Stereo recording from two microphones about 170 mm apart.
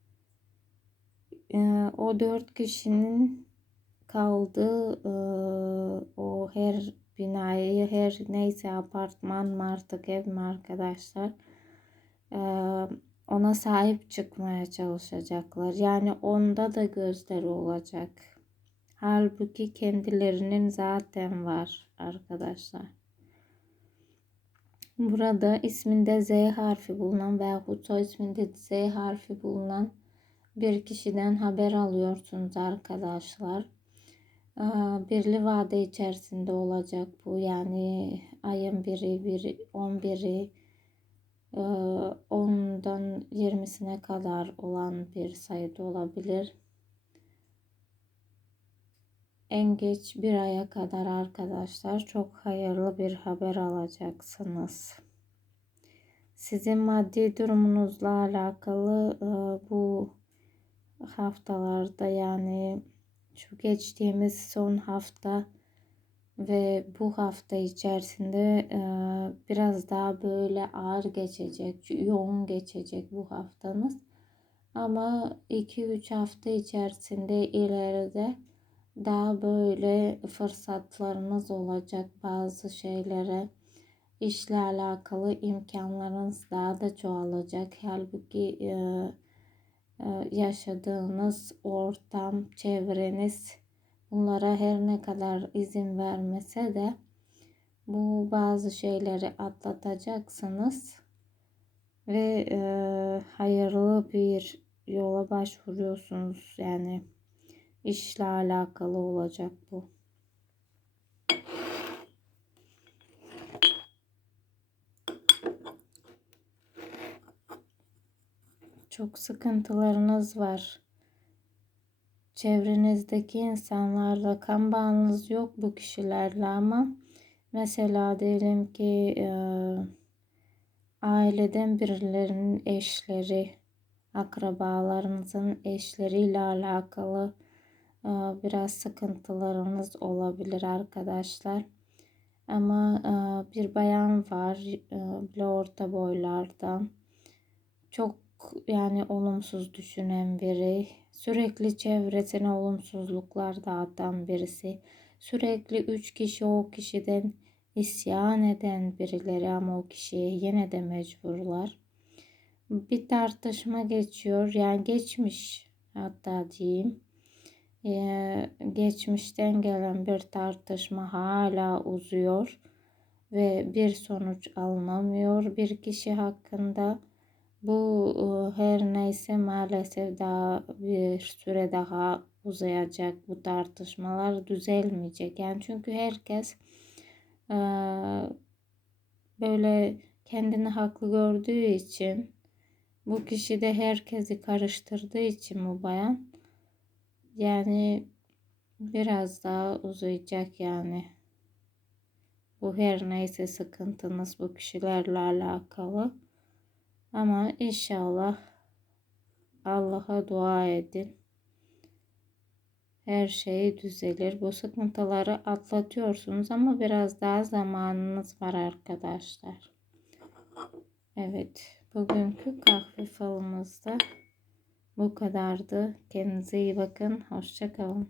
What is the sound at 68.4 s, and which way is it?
Speech, 20° right (ahead or behind).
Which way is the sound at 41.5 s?
25° right (ahead or behind).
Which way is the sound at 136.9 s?
25° right (ahead or behind).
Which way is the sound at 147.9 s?
25° right (ahead or behind).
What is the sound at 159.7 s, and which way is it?
Speech, 25° right (ahead or behind).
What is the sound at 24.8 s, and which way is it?
Speech, 20° right (ahead or behind).